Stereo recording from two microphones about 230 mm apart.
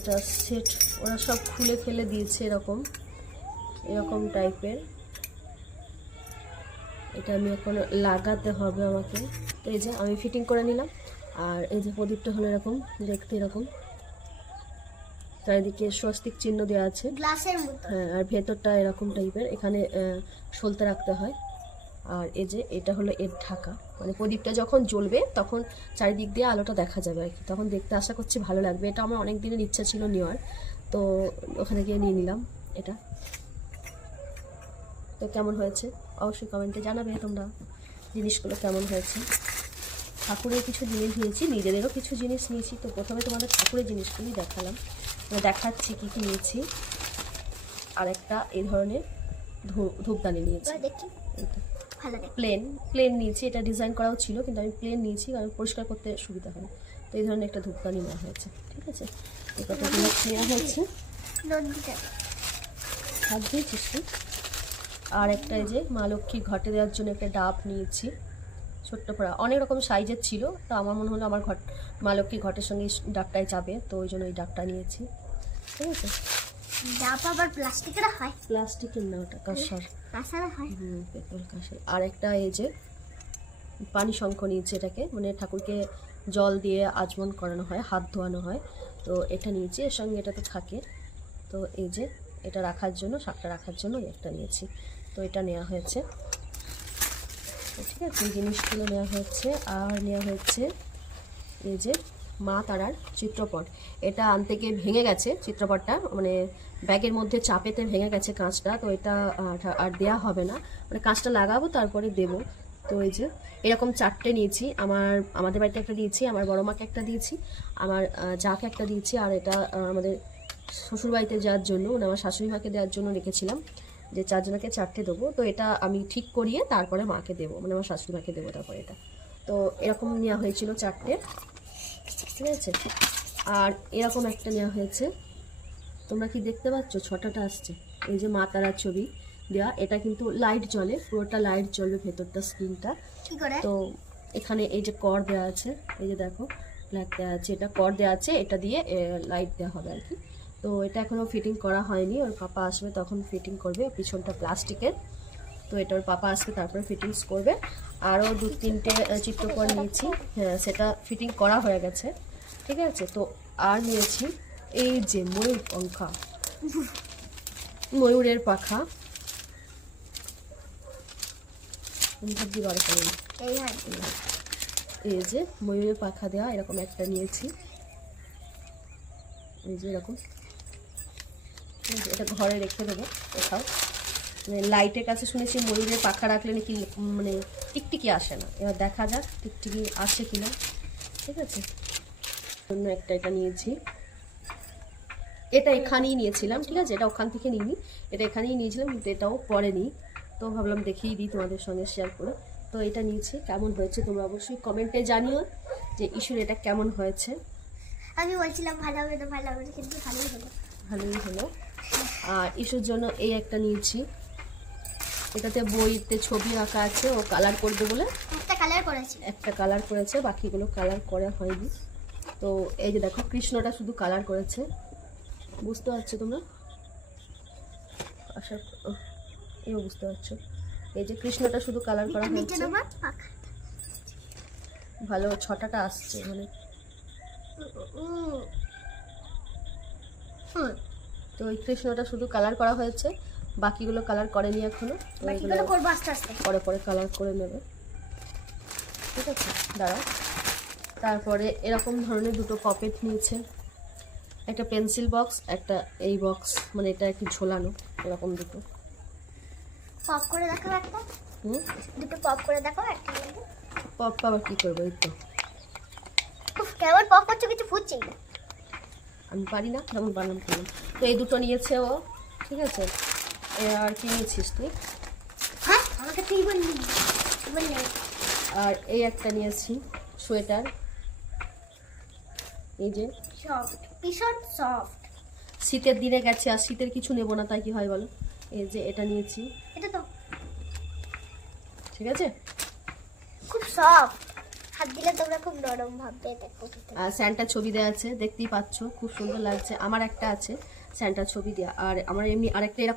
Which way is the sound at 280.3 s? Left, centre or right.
Centre.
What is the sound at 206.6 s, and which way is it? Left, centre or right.
Speech, centre.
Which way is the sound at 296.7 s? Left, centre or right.
Centre.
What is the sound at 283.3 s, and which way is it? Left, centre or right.
Speech, centre.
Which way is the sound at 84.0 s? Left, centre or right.
Centre.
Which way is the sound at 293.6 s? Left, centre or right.
Centre.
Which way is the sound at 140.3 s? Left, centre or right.
Centre.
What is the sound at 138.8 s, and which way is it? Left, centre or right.
Speech, left.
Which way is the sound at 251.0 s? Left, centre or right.
Centre.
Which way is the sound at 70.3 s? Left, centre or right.
Centre.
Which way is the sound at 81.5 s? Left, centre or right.
Centre.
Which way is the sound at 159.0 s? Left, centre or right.
Centre.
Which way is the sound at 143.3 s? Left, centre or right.
Centre.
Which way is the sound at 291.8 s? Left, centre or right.
Centre.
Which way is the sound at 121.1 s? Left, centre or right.
Left.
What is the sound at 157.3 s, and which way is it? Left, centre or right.
A woman's voice, left.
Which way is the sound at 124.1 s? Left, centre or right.
Centre.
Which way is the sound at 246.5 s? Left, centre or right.
Centre.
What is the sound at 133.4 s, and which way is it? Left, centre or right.
Speech, centre.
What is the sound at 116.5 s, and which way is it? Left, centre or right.
Speech, left.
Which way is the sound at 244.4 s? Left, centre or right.
Centre.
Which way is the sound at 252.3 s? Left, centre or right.
Centre.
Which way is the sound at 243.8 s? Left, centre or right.
Centre.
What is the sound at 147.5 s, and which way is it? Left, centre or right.
A woman's voice, centre.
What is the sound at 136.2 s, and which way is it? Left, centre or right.
Speech, centre.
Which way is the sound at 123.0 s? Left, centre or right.
Left.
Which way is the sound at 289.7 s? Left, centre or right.
Centre.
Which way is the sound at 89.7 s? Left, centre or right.
Centre.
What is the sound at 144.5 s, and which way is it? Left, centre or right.
A woman's voice, left.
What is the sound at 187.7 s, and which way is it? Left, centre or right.
Speech, centre.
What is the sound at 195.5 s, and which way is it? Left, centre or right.
Speech, centre.